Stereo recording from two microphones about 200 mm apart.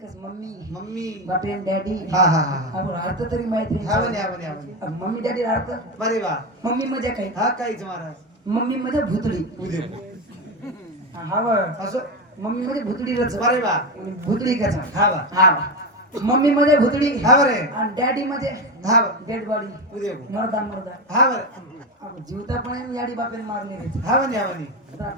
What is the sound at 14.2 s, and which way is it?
A man's voice, 15° right (ahead or behind).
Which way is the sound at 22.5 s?
20° right (ahead or behind).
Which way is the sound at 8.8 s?
20° right (ahead or behind).